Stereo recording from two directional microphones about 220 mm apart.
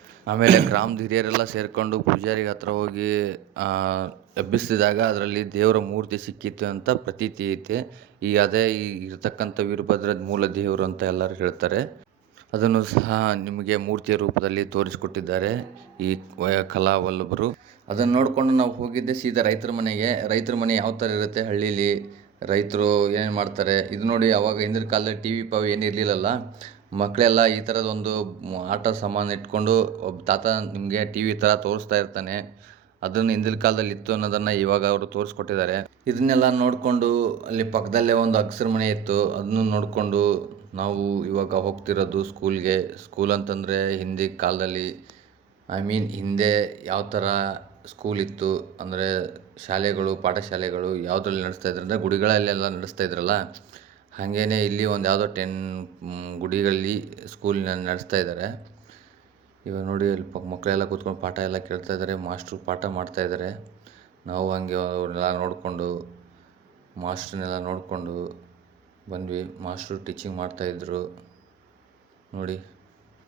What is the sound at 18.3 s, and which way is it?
Speech, 25° right (ahead or behind).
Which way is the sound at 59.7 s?
35° right (ahead or behind).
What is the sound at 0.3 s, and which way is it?
Speech, 50° right (ahead or behind).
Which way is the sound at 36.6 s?
30° right (ahead or behind).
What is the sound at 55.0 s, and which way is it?
Speech, 30° right (ahead or behind).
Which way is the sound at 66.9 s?
25° right (ahead or behind).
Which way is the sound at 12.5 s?
50° right (ahead or behind).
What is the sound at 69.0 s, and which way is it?
Speech, 25° right (ahead or behind).